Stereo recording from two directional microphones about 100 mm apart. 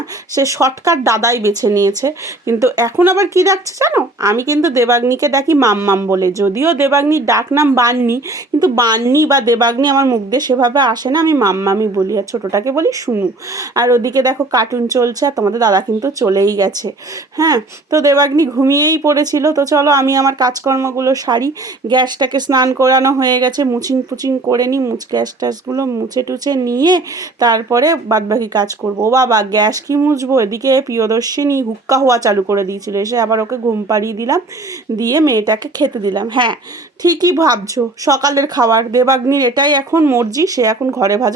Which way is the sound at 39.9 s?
30° right (ahead or behind).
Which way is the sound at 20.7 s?
30° right (ahead or behind).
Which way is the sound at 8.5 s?
40° right (ahead or behind).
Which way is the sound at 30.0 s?
25° right (ahead or behind).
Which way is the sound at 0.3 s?
30° right (ahead or behind).